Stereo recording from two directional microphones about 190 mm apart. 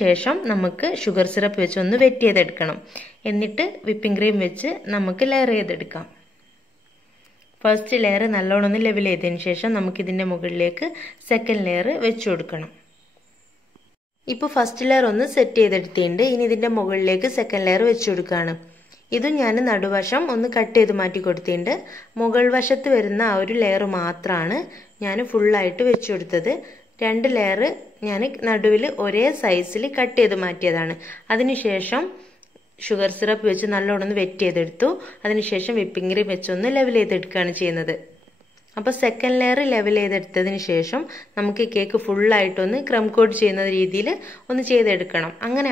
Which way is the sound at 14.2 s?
15° left (ahead or behind).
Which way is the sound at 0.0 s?
5° left (ahead or behind).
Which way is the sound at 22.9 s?
10° left (ahead or behind).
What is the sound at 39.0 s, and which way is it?
A woman's voice, 10° left (ahead or behind).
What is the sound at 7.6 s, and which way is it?
A woman's voice, 10° left (ahead or behind).